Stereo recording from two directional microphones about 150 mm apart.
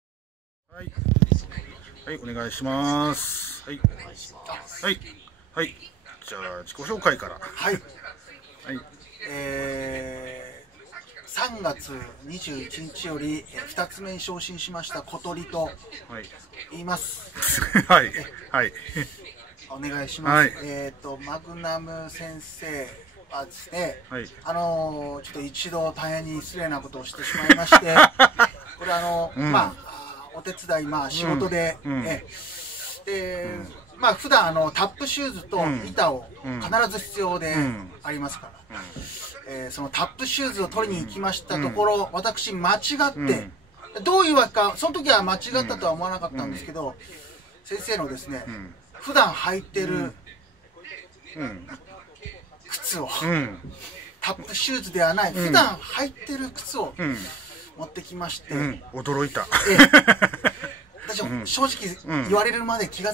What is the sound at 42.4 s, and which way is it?
Speech, 70° left (ahead or behind).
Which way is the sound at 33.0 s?
75° left (ahead or behind).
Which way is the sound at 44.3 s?
30° left (ahead or behind).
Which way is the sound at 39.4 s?
35° left (ahead or behind).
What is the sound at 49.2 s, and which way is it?
Speech, 30° left (ahead or behind).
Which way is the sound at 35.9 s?
30° left (ahead or behind).